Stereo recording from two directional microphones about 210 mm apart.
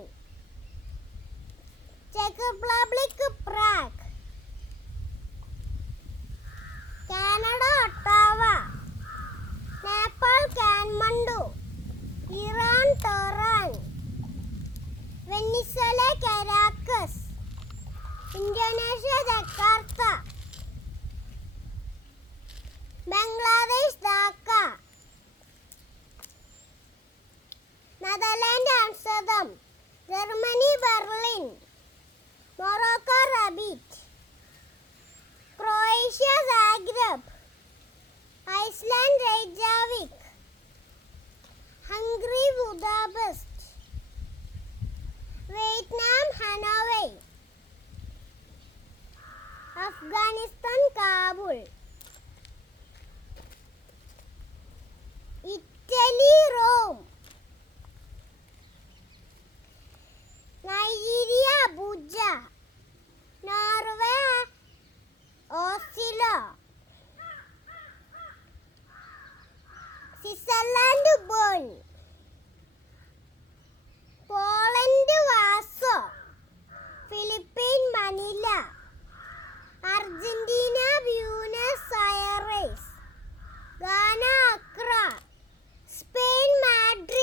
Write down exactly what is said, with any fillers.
Czech Republic, Prague. Canada, Ottawa. Nepal, Kathmandu. Iran, Tehran. Venezuela, Caracas. Indonesia, Jakarta. Bangladesh, Dhaka. Netherlands, Amsterdam. Germany, Berlin. Morocco, Rabat. Croatia, Zagreb. Iceland, Reykjavik. Hungary, Budapest. Vietnam, Hanoi. Afghanistan, Kabul. Italy, Rome. Nigeria, Abuja. Norway, Oslo. Switzerland, Bern. Poland, Warsaw. Philippines, Manila. Argentina, Buenos Aires. Ghana, Accra. Spain, Madrid.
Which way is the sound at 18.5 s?
10° left (ahead or behind).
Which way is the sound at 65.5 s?
15° left (ahead or behind).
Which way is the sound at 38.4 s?
15° left (ahead or behind).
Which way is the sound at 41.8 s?
15° left (ahead or behind).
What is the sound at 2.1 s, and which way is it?
Child singing, 15° left (ahead or behind).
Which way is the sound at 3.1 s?
15° left (ahead or behind).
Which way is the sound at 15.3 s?
15° left (ahead or behind).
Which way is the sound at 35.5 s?
10° left (ahead or behind).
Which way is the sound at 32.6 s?
10° left (ahead or behind).